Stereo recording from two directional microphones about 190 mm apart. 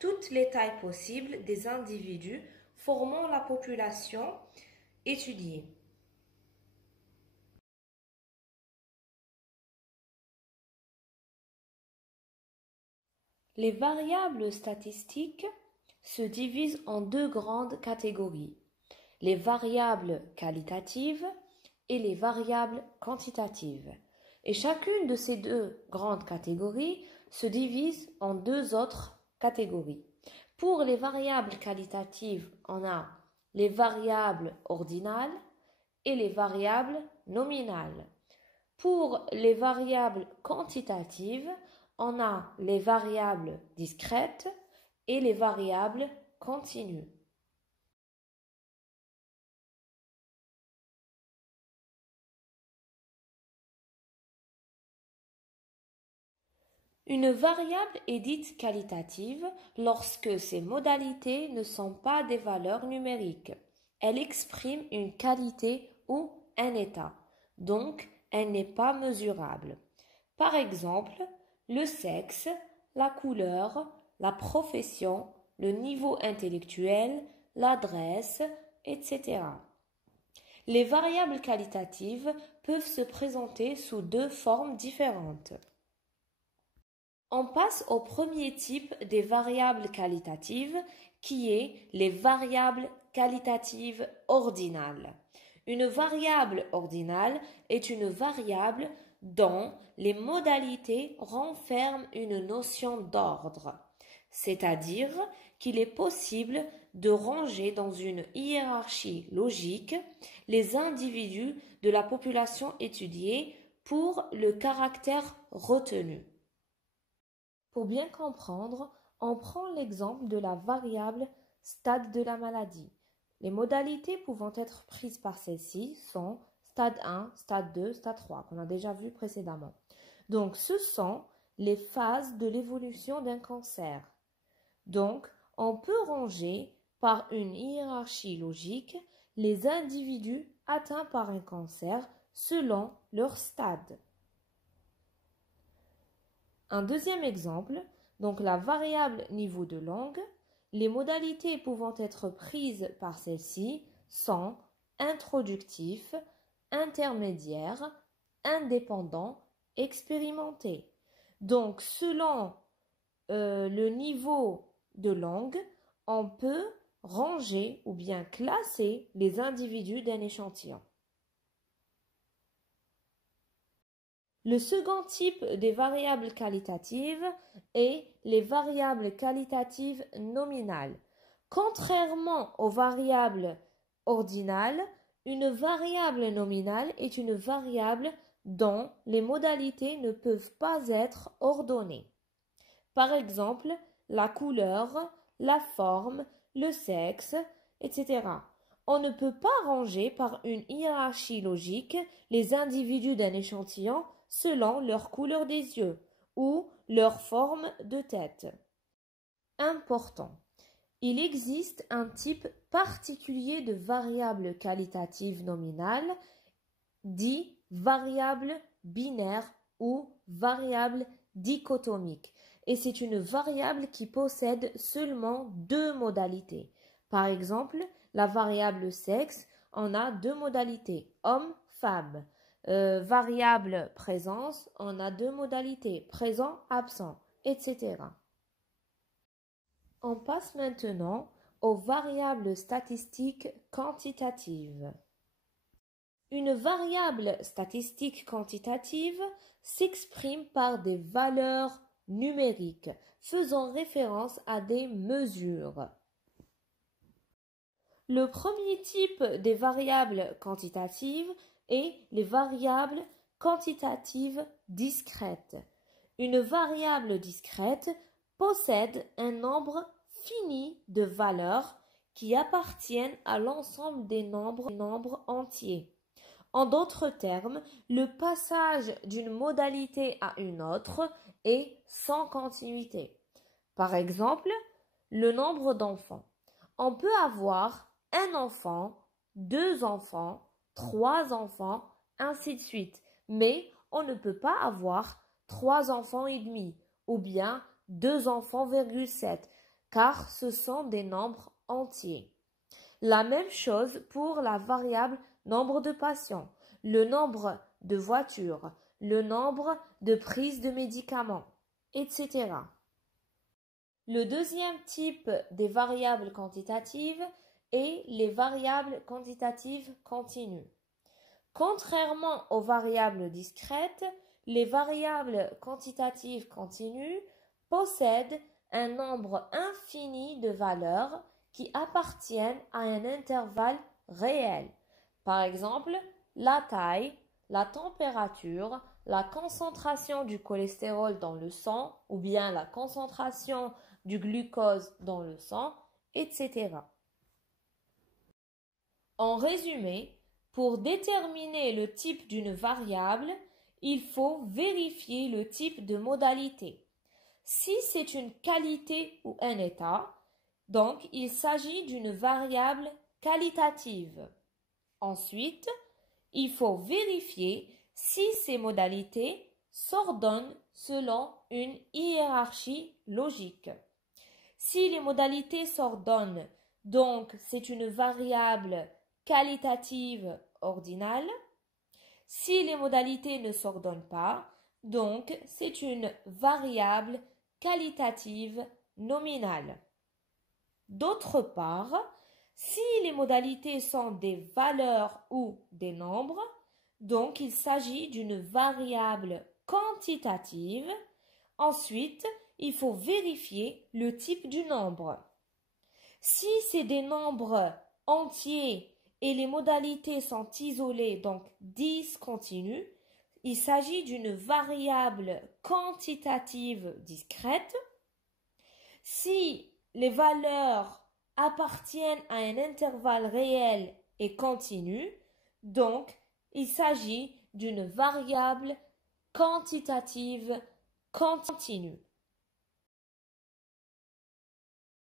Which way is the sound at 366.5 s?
25° right (ahead or behind).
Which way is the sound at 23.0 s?
25° right (ahead or behind).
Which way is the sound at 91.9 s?
30° right (ahead or behind).